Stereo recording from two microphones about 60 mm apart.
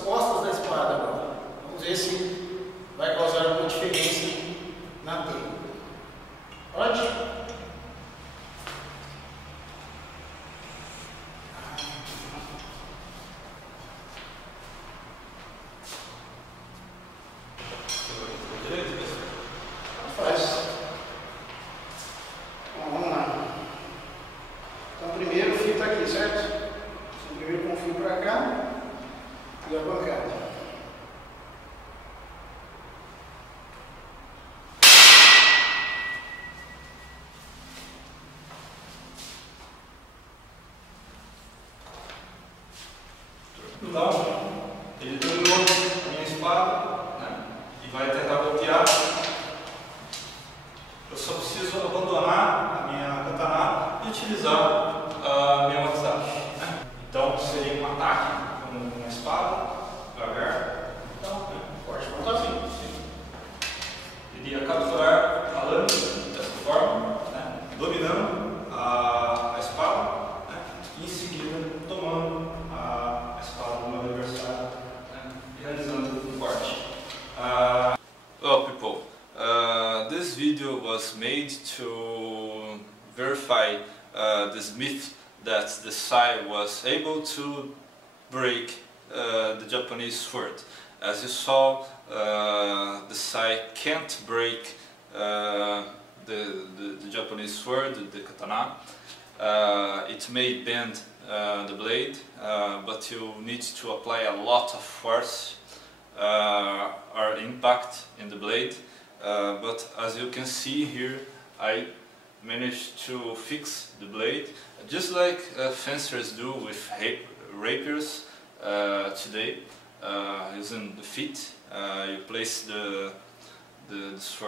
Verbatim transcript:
costas da espada agora. Vamos ver se vai causar alguma diferença na técnica. Pode? Faz. Bom, vamos lá. Então primeiro o fio está aqui, certo? Então, primeiro com o fio para cá e a pancada. Então, ele dominou a minha espada, né, e vai tentar golpear. Eu só preciso abandonar a minha katana e utilizar a minha wakizashi, né? Então seria um ataque com uma espada, devagar. Então, né, forte pontazinho. Iria capturar a lâmina dessa forma, né, dominando a, a espada, né, e em seguida tomando a, a espada do meu adversário, né, e realizando o corte. Uh, well, people. Uh, this video was made to verify uh, this myth that the Sai was able to break uh, the Japanese sword. As you saw, uh, the Sai can't break uh, the, the, the Japanese sword, the katana. Uh, it may bend uh, the blade, uh, but you need to apply a lot of force uh, or impact in the blade. Uh, but as you can see here, I managed to fix the blade, just like uh, fencers do with rapiers uh, today, uh, using the feet. Uh, you place the, the, the sword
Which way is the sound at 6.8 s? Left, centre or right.
Centre.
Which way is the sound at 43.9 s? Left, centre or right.
Centre.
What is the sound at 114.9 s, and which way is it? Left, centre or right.
Speech, centre.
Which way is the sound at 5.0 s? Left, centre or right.
Centre.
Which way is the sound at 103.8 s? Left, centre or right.
Centre.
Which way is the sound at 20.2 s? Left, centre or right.
Centre.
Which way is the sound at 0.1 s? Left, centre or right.
Centre.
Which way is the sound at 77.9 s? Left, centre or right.
Centre.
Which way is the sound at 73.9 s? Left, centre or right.
Centre.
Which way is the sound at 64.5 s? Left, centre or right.
Centre.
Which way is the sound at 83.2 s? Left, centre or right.
Centre.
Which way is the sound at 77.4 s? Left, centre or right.
Centre.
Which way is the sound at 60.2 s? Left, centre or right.
Right.